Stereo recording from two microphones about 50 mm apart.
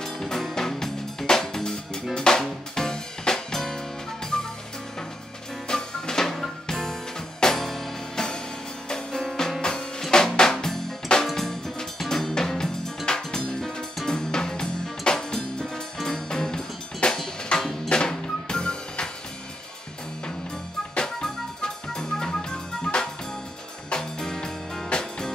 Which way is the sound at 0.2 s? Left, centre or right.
Centre.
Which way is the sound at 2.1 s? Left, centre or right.
Centre.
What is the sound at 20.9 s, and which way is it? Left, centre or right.
Music, centre.